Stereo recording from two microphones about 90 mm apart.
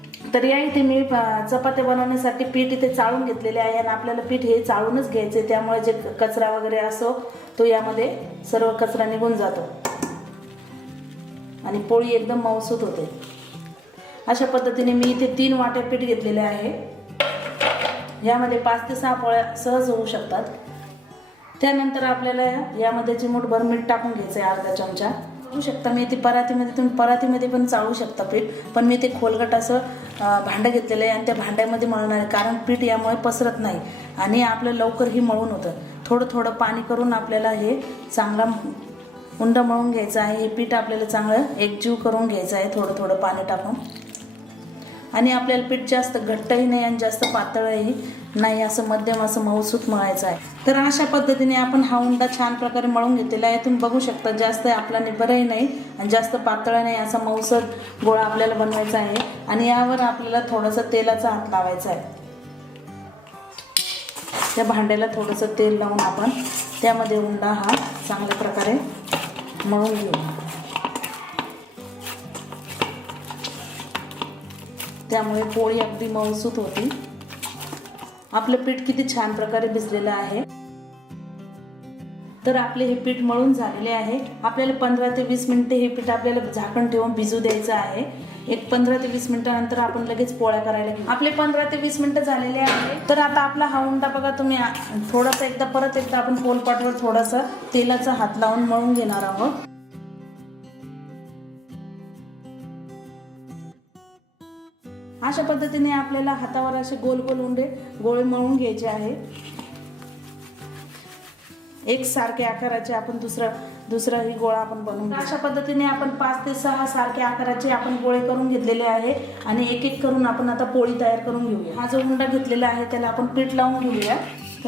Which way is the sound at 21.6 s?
50° left (ahead or behind).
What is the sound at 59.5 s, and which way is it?
A woman's voice, 50° left (ahead or behind).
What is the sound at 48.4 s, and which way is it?
A woman's voice, 40° left (ahead or behind).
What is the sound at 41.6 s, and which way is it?
A woman's voice, 40° left (ahead or behind).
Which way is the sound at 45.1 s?
45° left (ahead or behind).